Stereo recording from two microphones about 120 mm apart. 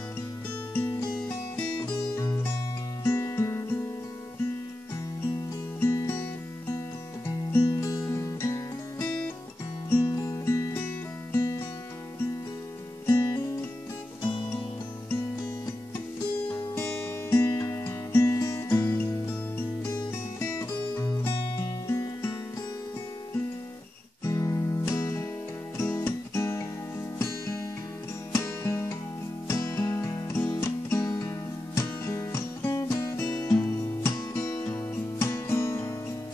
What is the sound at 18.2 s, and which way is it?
Music, 25° left (ahead or behind).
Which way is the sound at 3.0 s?
25° left (ahead or behind).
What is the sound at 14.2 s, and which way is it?
Music, 45° left (ahead or behind).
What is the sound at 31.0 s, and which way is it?
Music, 35° left (ahead or behind).